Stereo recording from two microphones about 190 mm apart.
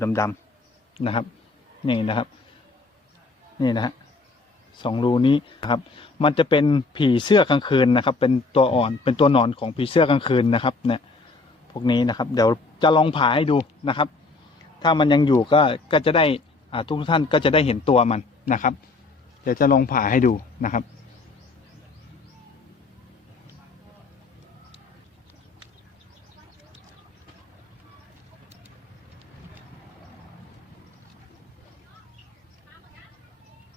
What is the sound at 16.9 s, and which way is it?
A man's voice, 25° left (ahead or behind).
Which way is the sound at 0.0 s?
15° left (ahead or behind).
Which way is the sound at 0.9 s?
30° left (ahead or behind).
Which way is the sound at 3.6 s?
25° left (ahead or behind).